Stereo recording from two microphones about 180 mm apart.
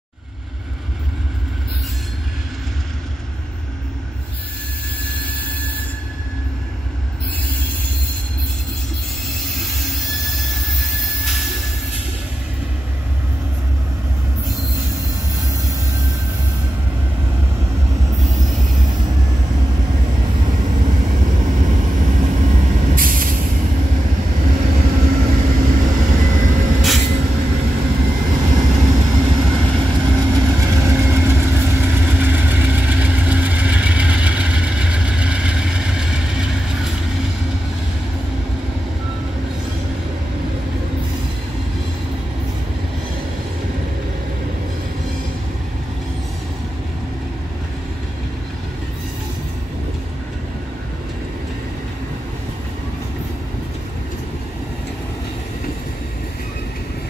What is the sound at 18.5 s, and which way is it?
Vehicle, 20° right (ahead or behind).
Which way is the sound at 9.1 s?
Centre (ahead or behind).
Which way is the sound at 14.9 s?
20° right (ahead or behind).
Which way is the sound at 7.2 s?
10° left (ahead or behind).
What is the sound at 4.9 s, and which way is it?
Vehicle, 10° left (ahead or behind).